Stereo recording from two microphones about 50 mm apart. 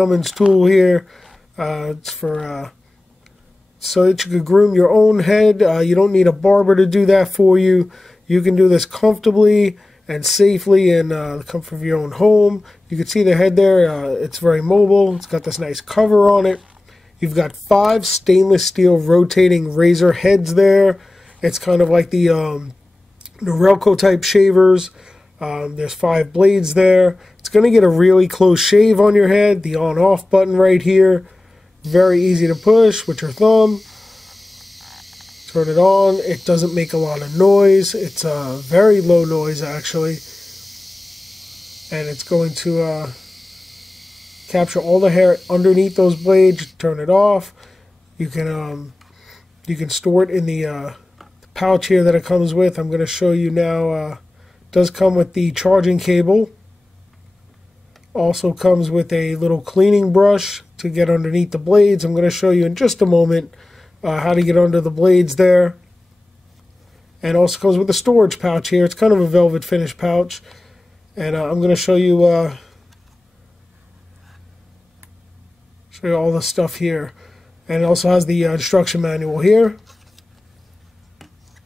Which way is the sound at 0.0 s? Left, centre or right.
Centre.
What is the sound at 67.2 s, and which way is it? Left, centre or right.
Speech, centre.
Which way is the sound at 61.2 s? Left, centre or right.
Centre.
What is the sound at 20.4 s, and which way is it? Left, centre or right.
Speech, centre.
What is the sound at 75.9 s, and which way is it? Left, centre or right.
Speech, centre.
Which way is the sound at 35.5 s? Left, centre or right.
Centre.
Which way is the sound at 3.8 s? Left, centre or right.
Centre.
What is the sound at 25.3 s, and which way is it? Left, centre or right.
Speech, centre.